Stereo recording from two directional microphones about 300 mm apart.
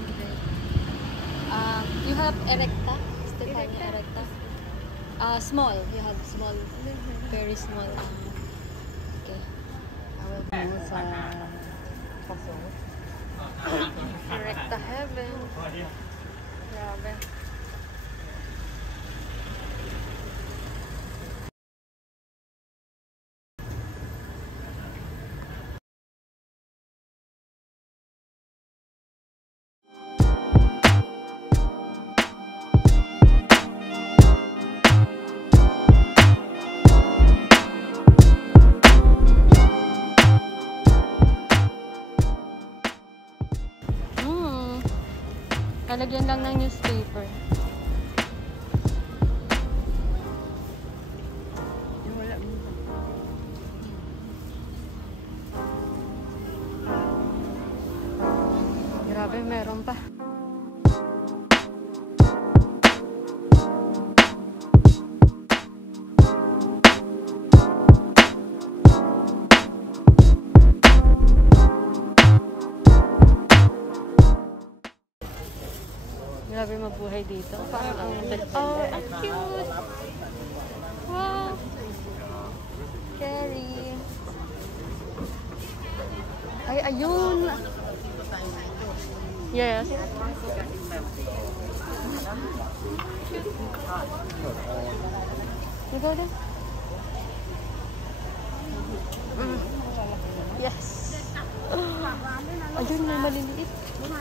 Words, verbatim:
Uh, you have erecta? Stefania erecta? Uh, small. You have small. Very small. Uh, okay. I will go sa paso. Erecta heaven. Grabe. Kalagyan lang ng newspaper. Wala mo. Grabe, meron pa. Grabe mabuhay dito. Parang ang oh, ang cute! Wow! Scary! Ay, ayun! Yes. You go there? Mm. Yes! Ayun, may maliliit.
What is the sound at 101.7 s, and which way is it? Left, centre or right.
Vehicle, centre.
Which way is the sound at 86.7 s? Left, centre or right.
Centre.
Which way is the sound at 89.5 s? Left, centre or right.
Centre.